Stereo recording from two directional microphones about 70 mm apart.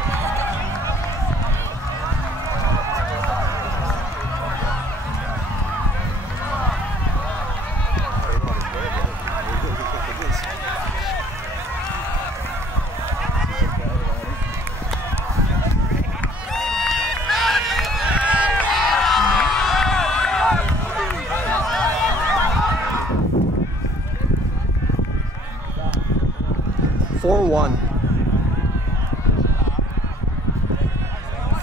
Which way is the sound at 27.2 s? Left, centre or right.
Centre.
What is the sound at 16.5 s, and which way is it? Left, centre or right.
Run, centre.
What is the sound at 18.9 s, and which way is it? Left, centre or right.
Run, centre.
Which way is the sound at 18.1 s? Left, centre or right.
Centre.